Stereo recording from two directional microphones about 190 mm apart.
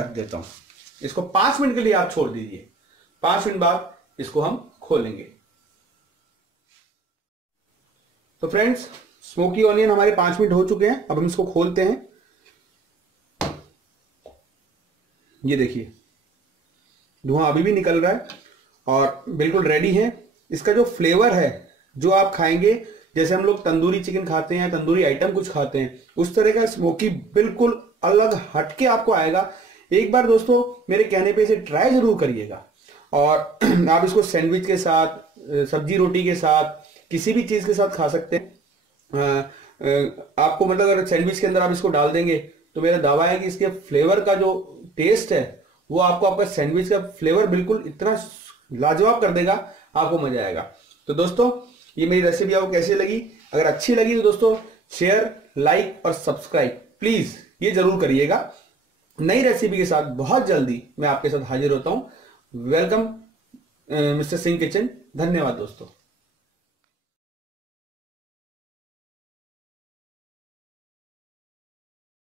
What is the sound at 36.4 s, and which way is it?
A man's voice, 30° right (ahead or behind).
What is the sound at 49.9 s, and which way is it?
A man's voice, 30° right (ahead or behind).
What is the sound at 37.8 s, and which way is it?
A man's voice, 30° right (ahead or behind).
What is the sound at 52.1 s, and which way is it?
Speech, 30° right (ahead or behind).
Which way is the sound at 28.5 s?
35° right (ahead or behind).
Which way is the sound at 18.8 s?
30° right (ahead or behind).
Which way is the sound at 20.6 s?
45° right (ahead or behind).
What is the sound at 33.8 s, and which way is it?
Speech, 35° right (ahead or behind).